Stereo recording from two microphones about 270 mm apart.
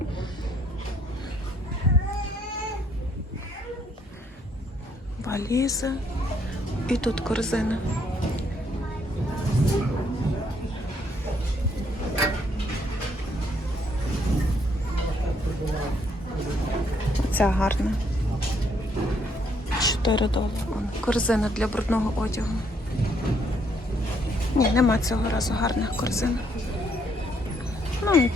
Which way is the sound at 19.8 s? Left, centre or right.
Centre.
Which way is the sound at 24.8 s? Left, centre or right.
Centre.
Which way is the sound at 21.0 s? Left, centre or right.
Centre.